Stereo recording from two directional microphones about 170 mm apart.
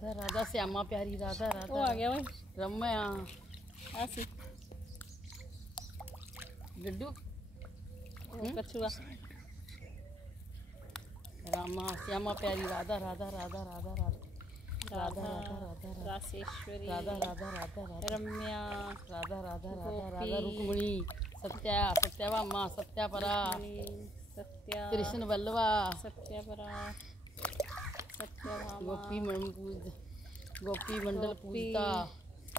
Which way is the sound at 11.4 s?
15° right (ahead or behind).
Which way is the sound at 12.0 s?
5° left (ahead or behind).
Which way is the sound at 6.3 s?
10° right (ahead or behind).